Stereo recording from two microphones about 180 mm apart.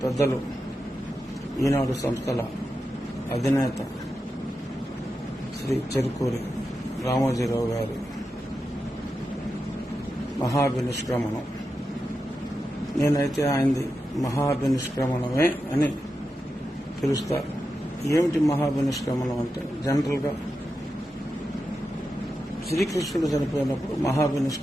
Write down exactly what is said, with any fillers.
పెద్దలు ఈనాడు సంస్థల అధినేత శ్రీ చెరుకూరి రామోజీరావు గారి మహాభినిష్క్రమణం. నేనైతే ఆయనది మహాభినిష్క్రమణమే అని పిలుస్తా. ఏమిటి మహాభినిష్క్రమణం అంటే, జనరల్ గా శ్రీకృష్ణుడు చనిపోయినప్పుడు మహాభినిష్క్రమణం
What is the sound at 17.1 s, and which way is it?
A man's voice, 20° left (ahead or behind).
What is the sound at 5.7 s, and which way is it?
Speech, 65° left (ahead or behind).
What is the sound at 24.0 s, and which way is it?
A man's voice, 20° left (ahead or behind).